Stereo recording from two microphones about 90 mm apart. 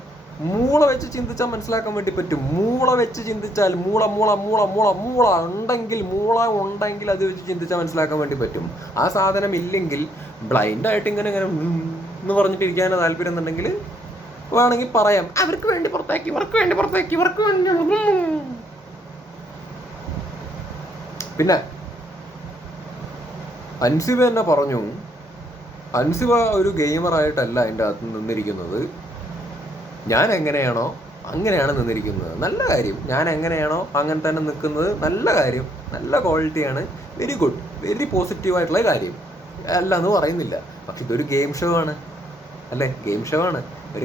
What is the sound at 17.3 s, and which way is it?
A child's voice, 50° left (ahead or behind).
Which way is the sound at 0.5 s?
35° left (ahead or behind).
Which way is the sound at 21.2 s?
35° left (ahead or behind).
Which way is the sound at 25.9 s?
35° left (ahead or behind).